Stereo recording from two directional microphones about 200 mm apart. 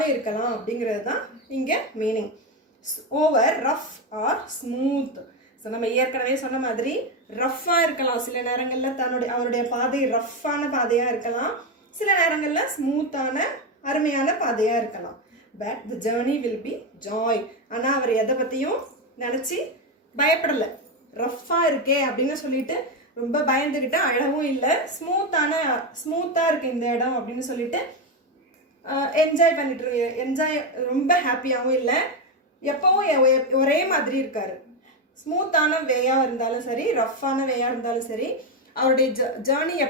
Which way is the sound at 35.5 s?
40° left (ahead or behind).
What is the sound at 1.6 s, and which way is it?
A woman's voice, 40° left (ahead or behind).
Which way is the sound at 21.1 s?
45° left (ahead or behind).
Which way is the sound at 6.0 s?
40° left (ahead or behind).